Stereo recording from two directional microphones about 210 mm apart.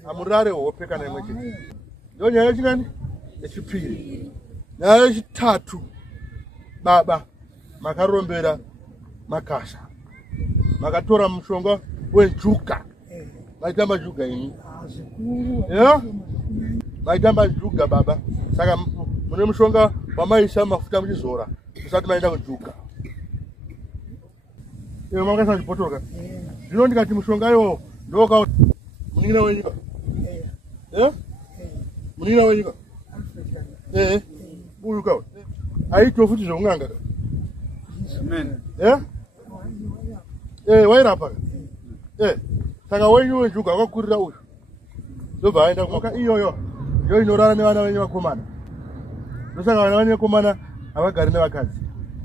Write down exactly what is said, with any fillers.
amurare hope kana imwe chete. Ndonyaya yechingani yechipiri. Nyaya yechitatu, baba makarombera makasha. Makatora mushonga wejuka. Maita majuga ini. Yeah? Maita majuga baba. Saka mune mushonga wamaisa mafuta muchizora. Musati maenda kujuka. Eyo makasa chipotoka. Zvino ndikati mushonga yo ndoka munina wenyika. Eh? Munina wenyika. Eh. Buyu kawo. Aito futi zvonganga. Amen. Eh? Eh, wairapa. Eh. Saka wenyu wejuka wakakurira uyu. Ndobva aenda kuka iyoyo. Yo inorara nevana venyu vakomana. Ndosaka vana venyu vakomana avagari nevakadzi.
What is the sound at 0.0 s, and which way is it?
A man's voice, centre (ahead or behind).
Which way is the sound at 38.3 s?
5° right (ahead or behind).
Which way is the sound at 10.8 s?
Centre (ahead or behind).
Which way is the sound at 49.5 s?
10° right (ahead or behind).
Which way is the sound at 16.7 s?
Centre (ahead or behind).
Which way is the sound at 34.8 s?
15° right (ahead or behind).